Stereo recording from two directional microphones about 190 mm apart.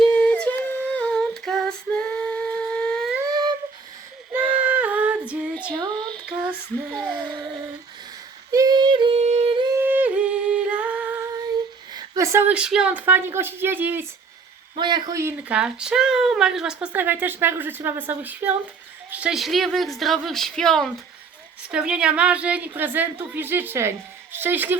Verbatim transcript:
Dzieciątka snem, nad dzieciątka snem. Wesołych świąt, fani Gosi Dziedzic, moja choinka. Ciao, Mariusz was pozdrawia i też Mariusz życzyła wesołych świąt, szczęśliwych, zdrowych świąt, spełnienia marzeń, prezentów i życzeń. Szczęśliwych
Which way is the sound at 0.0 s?
5° left (ahead or behind).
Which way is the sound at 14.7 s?
25° right (ahead or behind).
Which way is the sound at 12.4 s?
5° right (ahead or behind).